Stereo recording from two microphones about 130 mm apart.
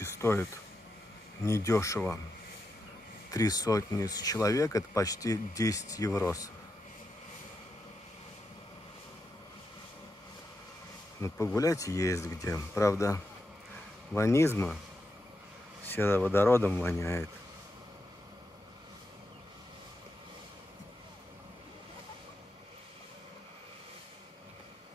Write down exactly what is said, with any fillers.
Стоит недешево. Три сотни с человека, это почти десять евро. Но погулять есть где. Правда, ванизма, сероводородом воняет.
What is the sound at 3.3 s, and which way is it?
Speech, 25° left (ahead or behind).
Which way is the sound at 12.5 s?
25° left (ahead or behind).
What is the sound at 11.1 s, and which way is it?
Speech, 20° left (ahead or behind).